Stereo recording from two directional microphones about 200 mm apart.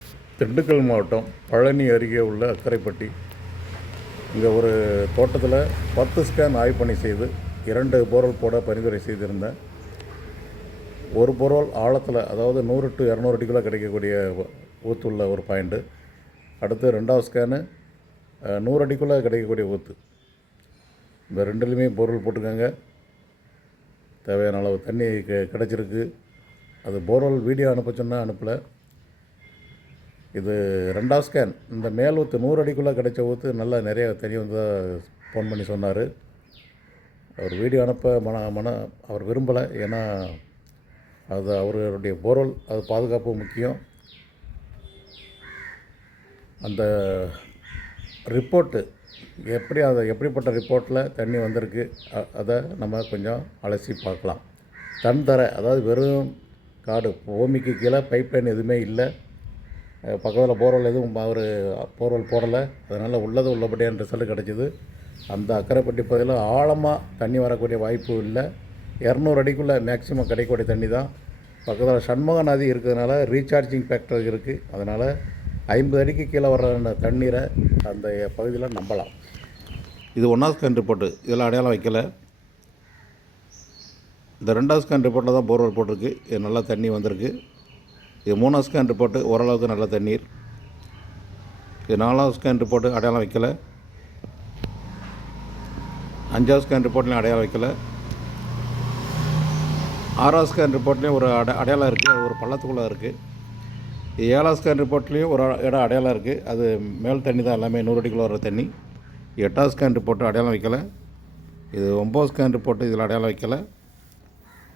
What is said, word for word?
திண்டுக்கல் மாவட்டம் பழனி அருகே உள்ள அக்கரைப்பட்டி இங்கே ஒரு தோட்டத்தில் பத்து ஸ்கேன் ஆய்வு பணி செய்து இரண்டு போர்வெல் போட பரிந்துரை செய்திருந்தேன். ஒரு போர்வெல் ஆழத்தில், அதாவது நூறு டு இரநூறு அடிக்குள்ளே கிடைக்கக்கூடிய ஊற்றுள்ள ஒரு பாயிண்ட்டு. அடுத்து ரெண்டாவது ஸ்கேனு நூறு அடிக்குள்ளே கிடைக்கக்கூடிய ஊற்று. இந்த ரெண்டுலேயுமே போர்வெல் போட்டுருக்காங்க. தேவையான அளவு தண்ணி கிடச்சிருக்கு. அது போர்வெல் வீடியோ அனுப்ப சொன்னால் அனுப்பலை. இது ரெண்டாவது ஸ்கேன். இந்த மேல் ஊற்று நூறு அடிக்குள்ளே கிடைச்ச ஊற்று நல்லா நிறைய தண்ணி வந்ததாக ஃபோன் பண்ணி சொன்னார். அவர் வீடியோ அனுப்ப மன மன அவர் விரும்பலை. ஏன்னா அது அவருடைய போர்வெல், அது பாதுகாப்பு முக்கியம். அந்த ரிப்போர்ட்டு எப்படி, அதை எப்படிப்பட்ட ரிப்போர்ட்டில் தண்ணி வந்திருக்கு அதை நம்ம கொஞ்சம் அலசி பார்க்கலாம். தன் தர, அதாவது வெறும் காடு, பூமிக்கு கீழே பைப்லைன் எதுவுமே இல்லை, பக்கத்தில் போர்வெல் எதுவும் அவர் போர்வெல் போடலை. அதனால் உள்ளது உள்ளபடியான ரிசல்ட் கிடச்சிது. அந்த அக்கரைப்பட்டி பகுதியில் ஆழமாக தண்ணி வரக்கூடிய வாய்ப்பு இல்லை. இரநூறு அடிக்குள்ளே மேக்ஸிமம் கிடைக்கக்கூடிய தண்ணி தான். பக்கத்தில் சண்முக நதி இருக்கிறதுனால ரீசார்ஜிங் ஃபேக்டர் இருக்குது. அதனால் ஐம்பது அடிக்கு கீழே வர்ற தண்ணீரை அந்த பகுதியில் நம்பலாம். இது ஒன்றாவது ஸ்கேன் ரிப்போர்ட்டு, இதெல்லாம் அடையாளம் வைக்கலை. இந்த ரெண்டாவது ஸ்கேன் ரிப்போர்ட்டில் தான் போர்வெல் போட்டிருக்கு. இது நல்லா தண்ணி வந்திருக்கு. இது மூணாவது ஸ்கேன் ரிப்போர்ட்டு ஓரளவுக்கு நல்ல தண்ணீர். இது நாலாவது ஸ்கேன் ரிப்போர்ட்டு அடையாளம் வைக்கலை. அஞ்சாவது ஸ்கேன் ரிப்போர்ட்லேயும் அடையாளம் வைக்கலை. ஆறாவது ஸ்கேன் ரிப்போர்ட்லேயும் ஒரு அட அடையாளம் இருக்குது. அது ஒரு பள்ளத்துக்குள்ளே இருக்குது. ஏழாவது ஸ்கேன் ரிப்போர்ட்லேயும் ஒரு இடம் அடையாளம் இருக்குது. அது மேல் தண்ணி தான், எல்லாமே நூறு அடிக்குள்ளே வர தண்ணி. எட்டாவது ஸ்கேன் ரிப்போர்ட்டு அடையாளம் வைக்கலை. இது ஒம்பது ஸ்கேன் ரிப்போர்ட்டு இதில் அடையாளம் வைக்கலை.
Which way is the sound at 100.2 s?
Centre (ahead or behind).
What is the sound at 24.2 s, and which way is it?
A man's voice, 15° left (ahead or behind).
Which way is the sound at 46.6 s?
10° left (ahead or behind).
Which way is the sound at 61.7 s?
25° left (ahead or behind).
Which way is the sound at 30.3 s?
10° left (ahead or behind).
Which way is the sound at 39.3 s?
10° left (ahead or behind).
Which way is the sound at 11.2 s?
15° left (ahead or behind).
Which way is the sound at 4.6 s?
15° left (ahead or behind).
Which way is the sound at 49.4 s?
10° left (ahead or behind).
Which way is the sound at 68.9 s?
10° left (ahead or behind).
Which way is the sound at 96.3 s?
Centre (ahead or behind).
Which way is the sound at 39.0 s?
25° left (ahead or behind).